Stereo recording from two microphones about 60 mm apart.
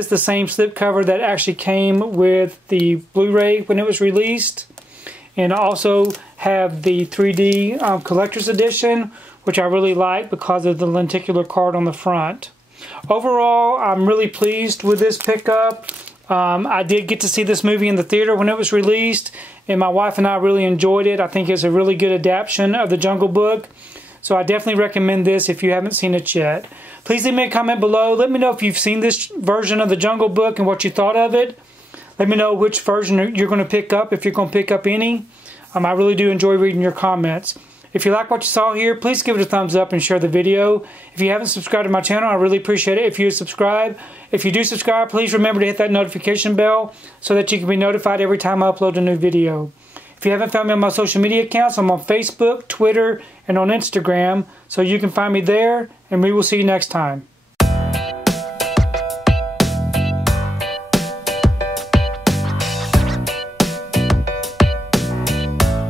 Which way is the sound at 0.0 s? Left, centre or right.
Right.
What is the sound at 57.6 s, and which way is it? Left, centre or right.
Music, centre.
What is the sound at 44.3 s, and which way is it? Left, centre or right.
Speech, right.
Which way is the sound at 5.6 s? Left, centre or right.
Right.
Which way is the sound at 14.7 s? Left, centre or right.
Right.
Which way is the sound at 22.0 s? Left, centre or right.
Right.